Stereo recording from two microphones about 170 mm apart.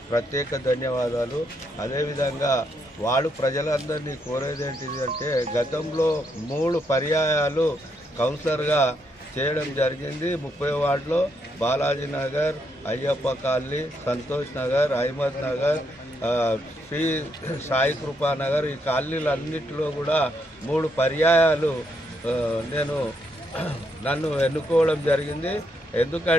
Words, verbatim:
ప్రత్యేక ధన్యవాదాలు. అదేవిధంగా వాళ్ళు ప్రజలందరినీ కోరేది ఏంటిదంటే గతంలో మూడు పర్యాయాలు కౌన్సిలర్గా చేయడం జరిగింది. ముప్పై వార్డులో బాలాజీ నగర్, అయ్యప్ప కాలనీ, సంతోష్ నగర్, అహ్మద్ నగర్, శ్రీ సాయి కృపానగర్, ఈ కాలనీలన్నింటిలో కూడా మూడు పర్యాయాలు నేను నన్ను ఎన్నుకోవడం జరిగింది. ఎందుకంటే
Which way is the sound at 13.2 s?
15° left (ahead or behind).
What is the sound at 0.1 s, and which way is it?
A man's voice, 20° left (ahead or behind).